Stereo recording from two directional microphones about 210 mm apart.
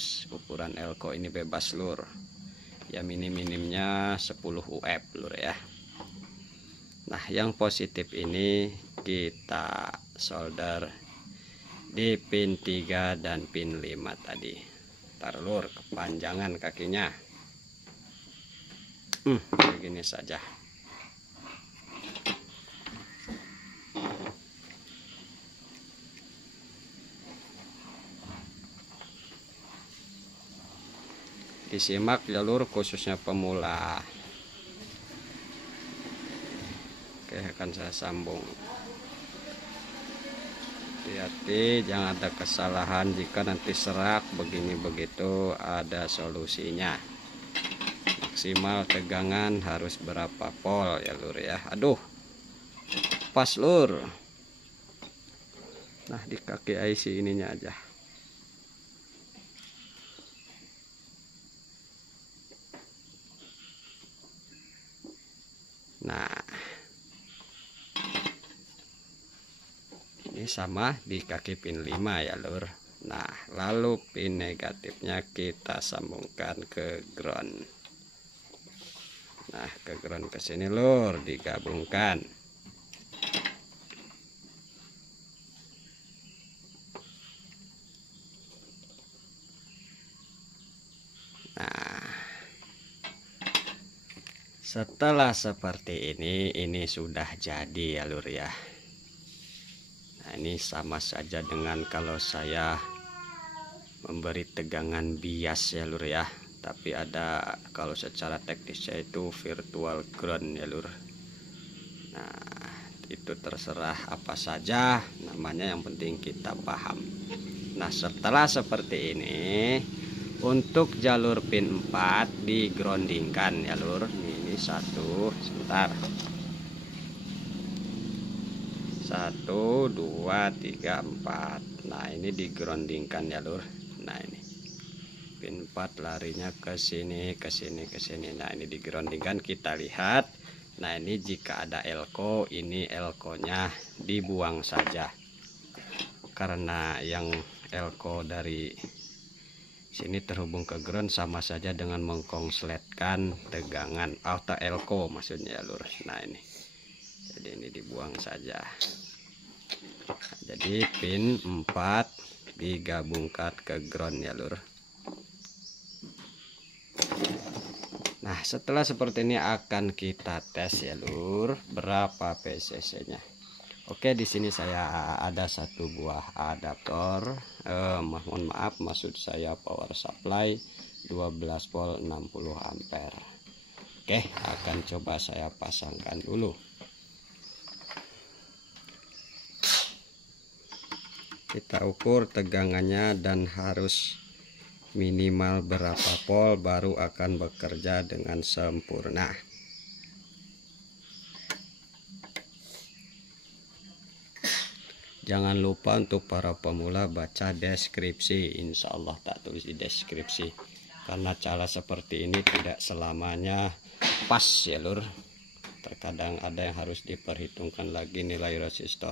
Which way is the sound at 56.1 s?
5° right (ahead or behind).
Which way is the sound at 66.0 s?
5° right (ahead or behind).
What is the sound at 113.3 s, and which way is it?
Speech, centre (ahead or behind).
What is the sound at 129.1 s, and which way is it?
Speech, 5° right (ahead or behind).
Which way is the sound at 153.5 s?
5° left (ahead or behind).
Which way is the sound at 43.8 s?
5° right (ahead or behind).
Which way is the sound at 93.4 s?
35° left (ahead or behind).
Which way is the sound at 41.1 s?
5° right (ahead or behind).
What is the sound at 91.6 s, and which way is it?
Grunt, centre (ahead or behind).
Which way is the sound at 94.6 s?
Centre (ahead or behind).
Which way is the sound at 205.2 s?
45° left (ahead or behind).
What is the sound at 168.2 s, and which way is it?
Speech, centre (ahead or behind).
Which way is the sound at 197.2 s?
50° left (ahead or behind).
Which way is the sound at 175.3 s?
20° left (ahead or behind).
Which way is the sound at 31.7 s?
5° right (ahead or behind).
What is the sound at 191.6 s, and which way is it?
Speech, 50° left (ahead or behind).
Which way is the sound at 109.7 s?
Centre (ahead or behind).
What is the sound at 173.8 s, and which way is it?
Speech, 5° left (ahead or behind).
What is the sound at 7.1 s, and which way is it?
Speech, centre (ahead or behind).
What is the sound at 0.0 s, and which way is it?
Speech, centre (ahead or behind).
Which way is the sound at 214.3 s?
20° left (ahead or behind).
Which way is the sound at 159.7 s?
50° right (ahead or behind).